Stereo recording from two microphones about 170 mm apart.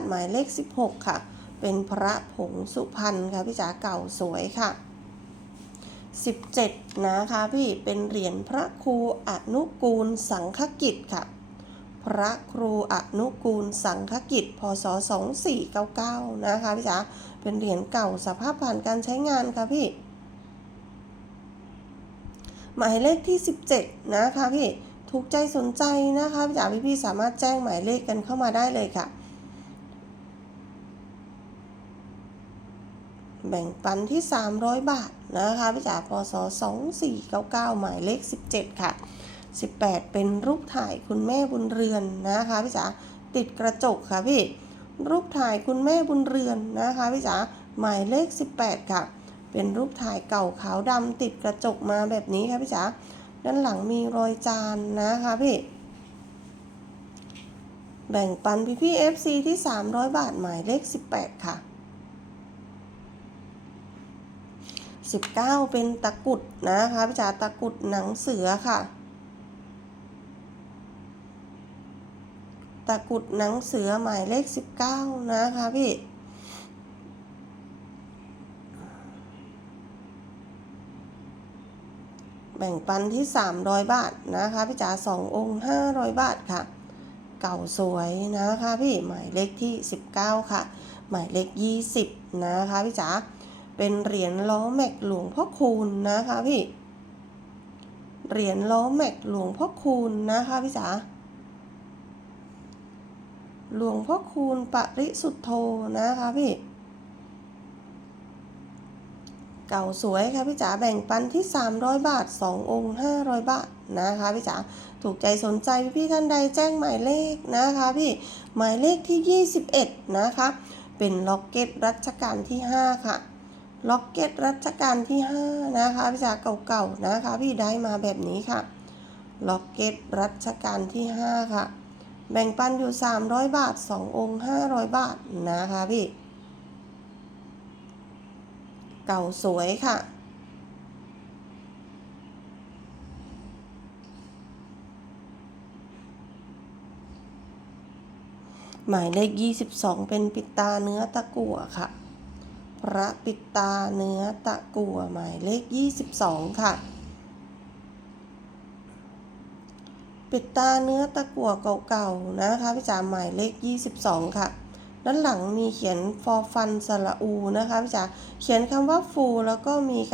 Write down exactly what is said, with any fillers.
หมายเลขสิบหกค่ะเป็นพระผงสุพรรณค่ะพี่จ๋าเก่าสวยค่ะสิบเจ็ดนะคะพี่เป็นเหรียญพระครูอนุกูลสังฆกิจค่ะพระครูอนุกูลสังฆกิจพศสองสี่เก้าเก้านะคะพี่จ๋าเป็นเหรียญเก่าสภาพผ่านการใช้งานค่ะพี่หมายเลขที่สิบเจ็ดนะคะพี่ถูกใจสนใจนะคะพี่จ๋าพี่ๆสามารถแจ้งหมายเลขกันเข้ามาได้เลยค่ะแบ่งปันที่สามร้อยบาทนะคะพี่จ๋าพศสองสี่เก้าเก้าหมายเลขสิบเจ็ดค่ะสิบแปดเป็นรูปถ่ายคุณแม่บุญเรือนนะคะพี่จ๋าติดกระจกค่ะพี่รูปถ่ายคุณแม่บุญเรือนนะคะพี่จ๋าหมายเลขสิบแปดค่ะเป็นรูปถ่ายเก่าขาวดำติดกระจกมาแบบนี้ค่ะพี่จ๋าด้านหลังมีรอยจานนะคะพี่แบ่งปันพี่พี่ เอฟ ซี ที่สามร้อยบาทหมายเลขสิบแปดค่ะสิบเก้าเป็นตะกุดนะคะพี่จ๋าตะกุดหนังเสือค่ะตะกุดหนังเสือหมายเลขสิบเก้านะคะพี่แบ่งปันที่สามร้อยบาทนะคะพี่จ๋าสององค์ห้าร้อยบาทค่ะเก่าสวยนะคะพี่หมายเลขที่สิบเก้าค่ะหมายเลขยี่สิบนะคะพี่จ๋าเป็นเหรียญล้อแม็กหลวงพ่อคูณนะคะพี่เหรียญล้อแม็กหลวงพ่อคูณนะคะพี่จ๋าหลวงพ่อคูณปริสุทธโธนะคะพี่เก่าสวยค่ะพี่จ๋าแบ่งปันที่สามร้อยบาทสององค์ห้าร้อยบาทนะคะพี่จ๋าถูกใจสนใจพี่ท่านใดแจ้งหมายเลขนะคะพี่หมายเลขที่ยี่สิบเอ็ดนะคะเป็นล็อกเก็ตรัชกาลที่ห้าค่ะล็อกเก็ตรัชกาลที่ห้านะคะพี่จ๋าเก่าๆนะคะพี่ได้มาแบบนี้ค่ะล็อกเก็ตรัชกาลที่ห้าค่ะแบ่งปันอยู่สามร้อยบาทสององค์ห้าร้อยบาทนะคะพี่เก่าสวยค่ะหมายเลขยี่สิบสองเป็นปิดตาเนื้อตะกั่วค่ะพระปิดตาเนื้อตะกั่วหมายเลขยี่สิบสองค่ะปิดตาเนื้อตะกั่วเก่าๆนะคะพี่จ๋าหมายเลขยี่สิบสองค่ะด้านหลังมีเขียนฟอฟันสระอูนะคะพี่จ๋าเขียนคำว่าฟูแล้วก็มี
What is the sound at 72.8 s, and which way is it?
Speech, 15° right (ahead or behind).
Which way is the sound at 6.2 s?
15° right (ahead or behind).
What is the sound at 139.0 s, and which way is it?
A woman's voice, 15° right (ahead or behind).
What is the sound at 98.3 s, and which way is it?
A woman's voice, 15° right (ahead or behind).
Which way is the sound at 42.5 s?
15° right (ahead or behind).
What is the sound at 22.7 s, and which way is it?
A woman's voice, 15° right (ahead or behind).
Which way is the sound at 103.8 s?
15° right (ahead or behind).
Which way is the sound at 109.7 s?
15° right (ahead or behind).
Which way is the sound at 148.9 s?
10° right (ahead or behind).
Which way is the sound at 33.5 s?
15° right (ahead or behind).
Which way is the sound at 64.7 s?
15° right (ahead or behind).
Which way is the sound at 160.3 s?
15° right (ahead or behind).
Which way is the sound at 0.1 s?
15° right (ahead or behind).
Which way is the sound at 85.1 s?
15° right (ahead or behind).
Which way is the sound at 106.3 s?
15° right (ahead or behind).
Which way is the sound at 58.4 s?
15° right (ahead or behind).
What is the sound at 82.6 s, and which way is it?
Speech, 15° right (ahead or behind).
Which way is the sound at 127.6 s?
15° right (ahead or behind).